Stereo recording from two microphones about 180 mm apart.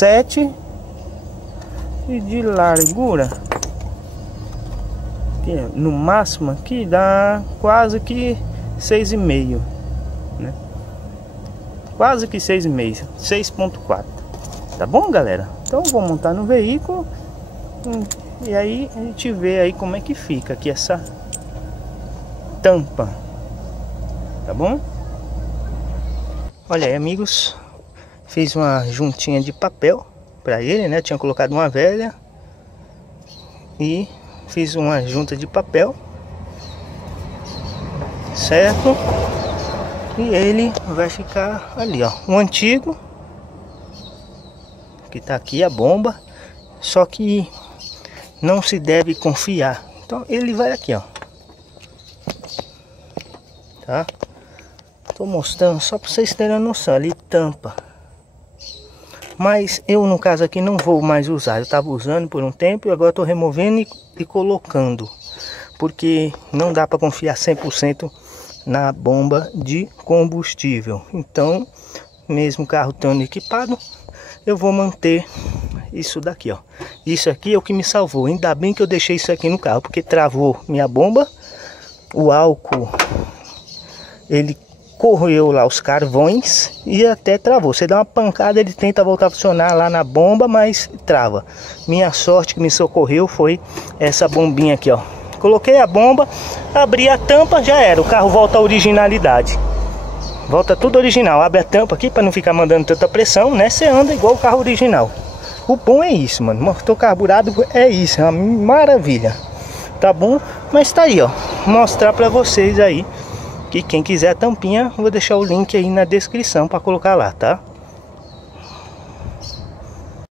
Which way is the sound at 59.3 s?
10° right (ahead or behind).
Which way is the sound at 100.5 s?
Centre (ahead or behind).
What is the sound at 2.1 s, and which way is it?
Speech, 10° right (ahead or behind).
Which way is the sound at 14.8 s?
10° right (ahead or behind).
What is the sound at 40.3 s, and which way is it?
Speech, 15° right (ahead or behind).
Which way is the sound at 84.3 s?
10° left (ahead or behind).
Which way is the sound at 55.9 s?
5° left (ahead or behind).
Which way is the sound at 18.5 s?
10° right (ahead or behind).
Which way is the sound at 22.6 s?
Centre (ahead or behind).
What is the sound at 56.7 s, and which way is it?
Speech, 10° right (ahead or behind).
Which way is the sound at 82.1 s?
15° left (ahead or behind).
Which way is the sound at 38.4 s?
Centre (ahead or behind).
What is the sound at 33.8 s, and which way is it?
Speech, centre (ahead or behind).